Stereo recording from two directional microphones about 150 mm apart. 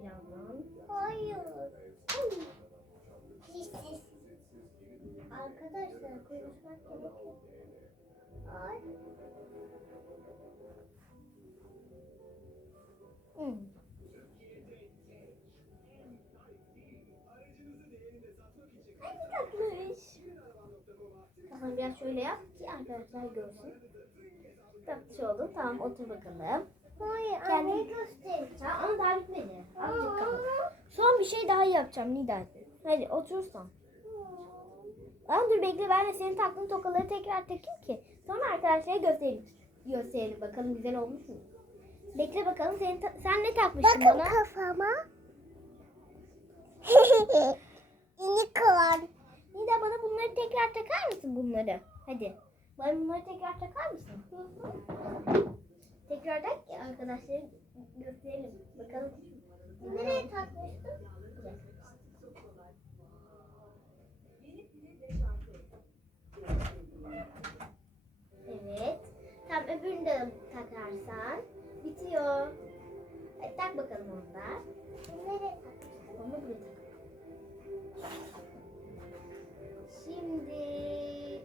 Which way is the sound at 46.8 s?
15° right (ahead or behind).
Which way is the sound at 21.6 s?
15° right (ahead or behind).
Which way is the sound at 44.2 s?
20° right (ahead or behind).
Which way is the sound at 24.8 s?
15° right (ahead or behind).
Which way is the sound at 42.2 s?
15° right (ahead or behind).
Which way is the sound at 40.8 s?
15° right (ahead or behind).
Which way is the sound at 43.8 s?
35° right (ahead or behind).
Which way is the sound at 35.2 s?
15° right (ahead or behind).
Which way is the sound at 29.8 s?
45° right (ahead or behind).